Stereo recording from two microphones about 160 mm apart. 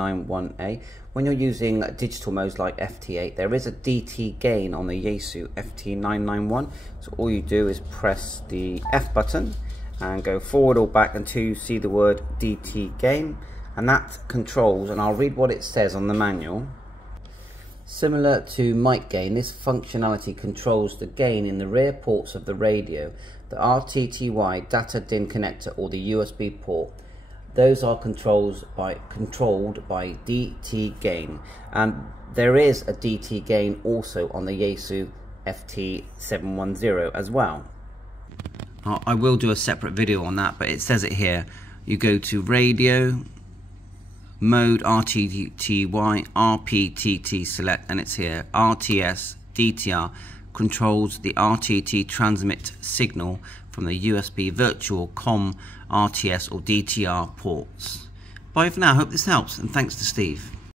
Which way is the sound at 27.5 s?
35° right (ahead or behind).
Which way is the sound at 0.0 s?
5° right (ahead or behind).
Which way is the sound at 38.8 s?
5° left (ahead or behind).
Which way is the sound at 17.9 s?
30° right (ahead or behind).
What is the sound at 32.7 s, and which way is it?
Speech, 20° right (ahead or behind).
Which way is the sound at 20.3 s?
35° right (ahead or behind).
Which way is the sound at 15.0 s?
20° right (ahead or behind).